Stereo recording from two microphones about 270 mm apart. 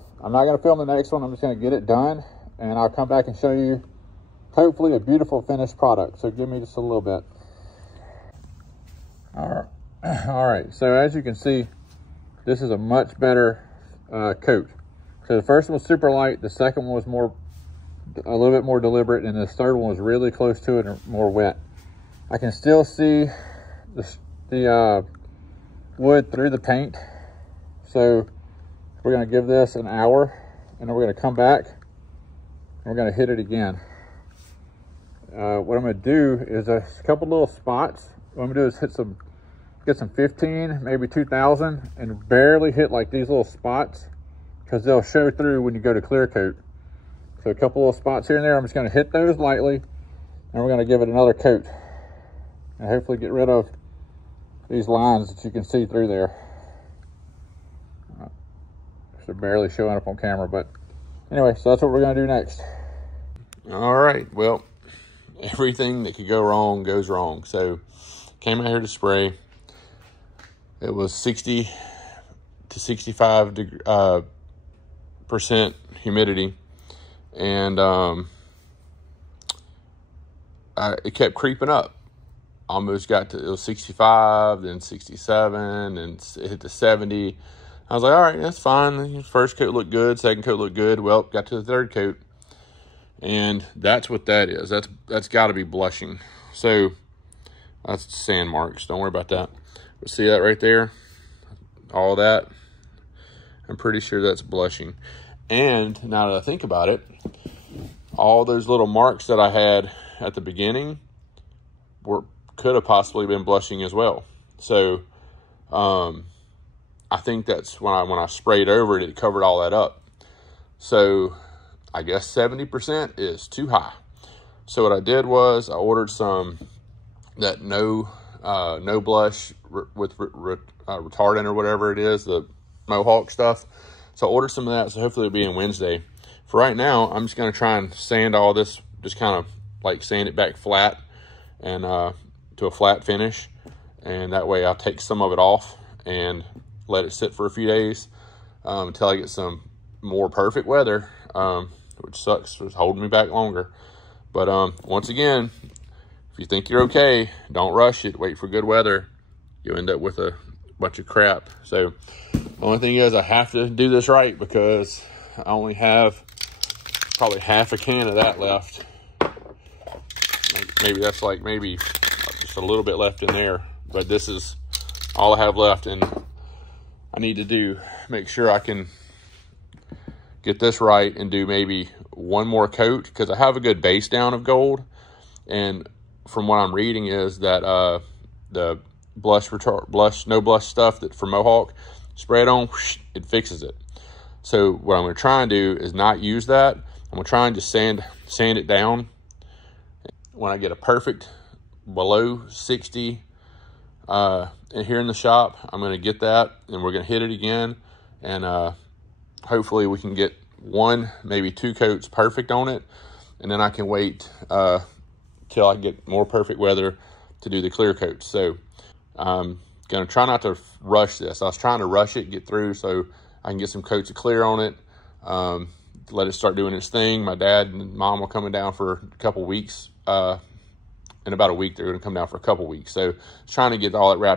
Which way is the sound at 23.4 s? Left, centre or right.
Centre.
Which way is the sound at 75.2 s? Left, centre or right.
Left.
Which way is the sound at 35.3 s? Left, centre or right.
Centre.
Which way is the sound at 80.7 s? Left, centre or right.
Centre.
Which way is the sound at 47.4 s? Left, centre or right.
Centre.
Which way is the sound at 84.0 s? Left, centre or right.
Centre.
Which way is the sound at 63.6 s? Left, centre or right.
Centre.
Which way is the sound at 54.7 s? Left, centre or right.
Centre.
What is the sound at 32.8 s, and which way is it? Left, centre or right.
A man's voice, centre.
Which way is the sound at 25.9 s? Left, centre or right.
Centre.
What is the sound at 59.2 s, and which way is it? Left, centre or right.
Speech, centre.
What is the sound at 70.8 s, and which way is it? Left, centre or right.
Speech, centre.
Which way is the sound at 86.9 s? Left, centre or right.
Left.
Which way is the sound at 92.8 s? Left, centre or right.
Left.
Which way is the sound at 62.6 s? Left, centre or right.
Centre.